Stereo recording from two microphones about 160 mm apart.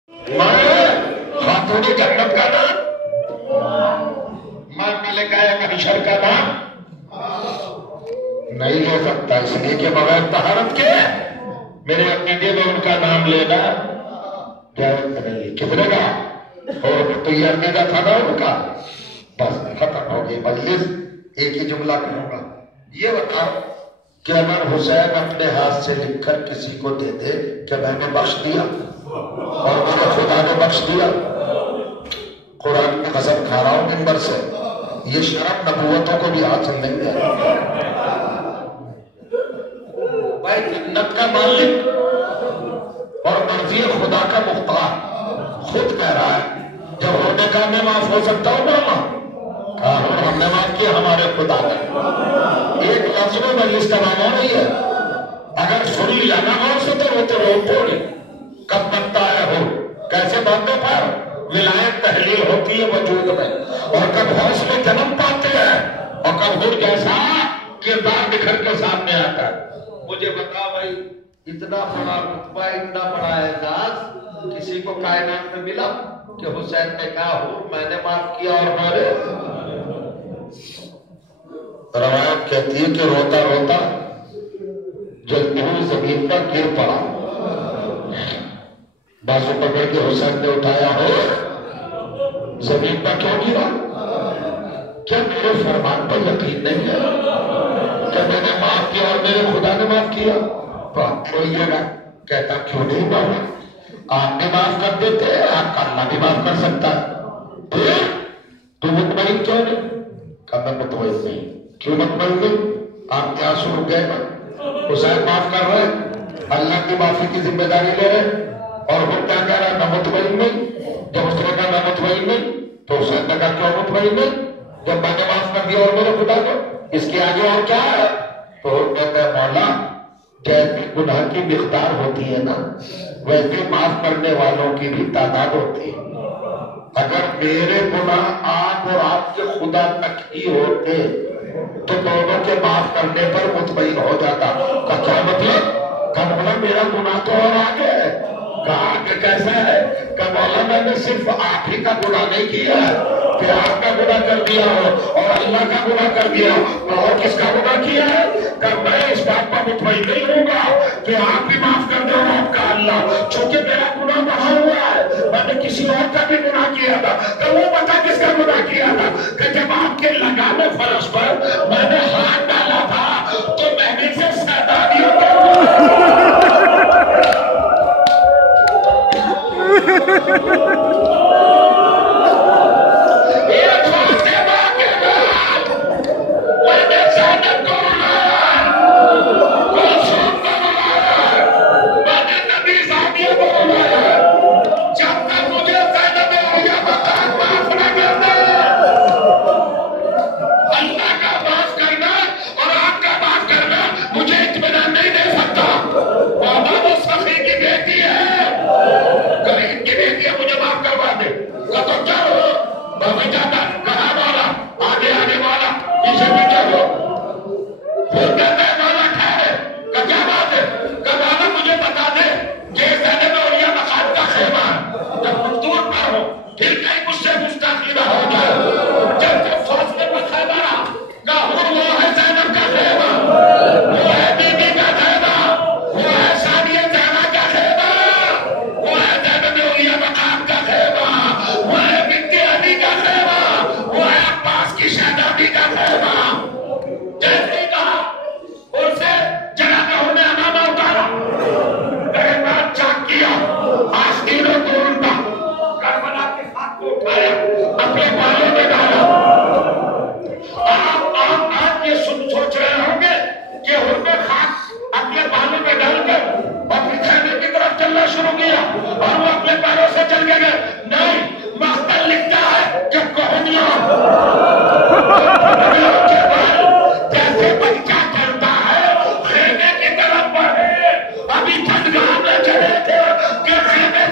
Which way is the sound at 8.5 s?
35° left (ahead or behind).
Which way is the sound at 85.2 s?
30° left (ahead or behind).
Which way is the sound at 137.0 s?
30° left (ahead or behind).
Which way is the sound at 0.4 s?
35° left (ahead or behind).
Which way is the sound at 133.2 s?
35° left (ahead or behind).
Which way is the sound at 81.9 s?
25° left (ahead or behind).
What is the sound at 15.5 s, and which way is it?
A man's voice, 35° left (ahead or behind).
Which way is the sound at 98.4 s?
30° left (ahead or behind).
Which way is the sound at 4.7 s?
45° left (ahead or behind).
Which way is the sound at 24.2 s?
25° left (ahead or behind).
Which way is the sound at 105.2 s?
30° left (ahead or behind).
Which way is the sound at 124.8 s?
30° left (ahead or behind).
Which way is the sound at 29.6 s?
25° left (ahead or behind).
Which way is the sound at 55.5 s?
30° left (ahead or behind).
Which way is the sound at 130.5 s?
35° left (ahead or behind).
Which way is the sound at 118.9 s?
30° left (ahead or behind).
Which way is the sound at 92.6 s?
30° left (ahead or behind).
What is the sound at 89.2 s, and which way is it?
Speech, 30° left (ahead or behind).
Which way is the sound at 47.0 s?
30° left (ahead or behind).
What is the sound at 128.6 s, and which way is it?
Music, 35° left (ahead or behind).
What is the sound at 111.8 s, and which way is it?
Speech, 30° left (ahead or behind).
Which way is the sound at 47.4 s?
30° left (ahead or behind).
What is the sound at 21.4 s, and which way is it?
A man's voice, 30° left (ahead or behind).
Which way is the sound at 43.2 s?
30° left (ahead or behind).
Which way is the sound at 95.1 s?
30° left (ahead or behind).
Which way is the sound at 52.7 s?
30° left (ahead or behind).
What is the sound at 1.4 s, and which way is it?
Music, 35° left (ahead or behind).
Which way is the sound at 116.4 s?
30° left (ahead or behind).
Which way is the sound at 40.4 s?
30° left (ahead or behind).